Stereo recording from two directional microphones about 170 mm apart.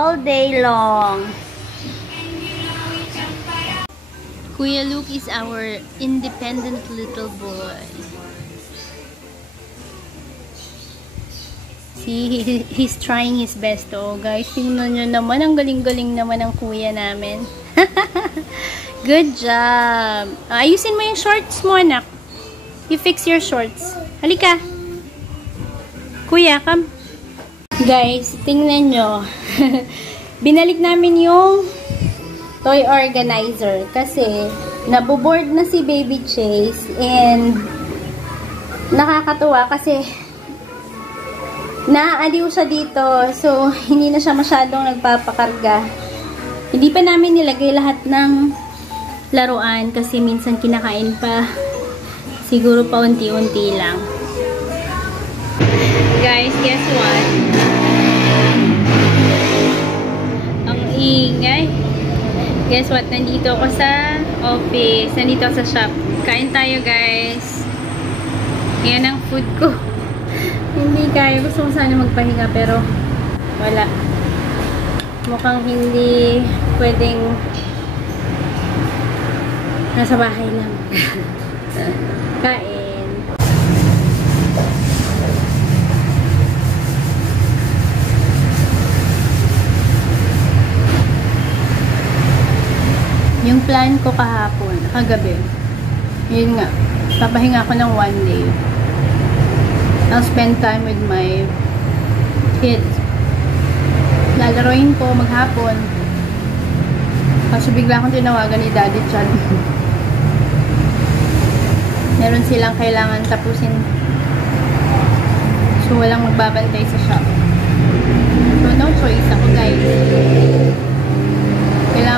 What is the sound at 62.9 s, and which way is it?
A woman's voice, 5° right (ahead or behind).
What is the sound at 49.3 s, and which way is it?
A woman's voice, 5° right (ahead or behind).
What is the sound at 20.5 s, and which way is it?
A woman's voice, 5° right (ahead or behind).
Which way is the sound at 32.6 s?
5° right (ahead or behind).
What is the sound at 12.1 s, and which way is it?
A woman's voice, centre (ahead or behind).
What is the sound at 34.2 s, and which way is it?
A child's voice, 25° right (ahead or behind).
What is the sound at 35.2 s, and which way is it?
A woman's voice, 10° right (ahead or behind).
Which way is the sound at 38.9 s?
5° right (ahead or behind).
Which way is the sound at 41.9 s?
5° right (ahead or behind).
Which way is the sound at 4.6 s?
Centre (ahead or behind).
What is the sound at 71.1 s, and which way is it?
A woman's voice, 15° right (ahead or behind).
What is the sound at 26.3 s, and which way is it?
Speech, 10° left (ahead or behind).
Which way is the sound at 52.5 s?
10° right (ahead or behind).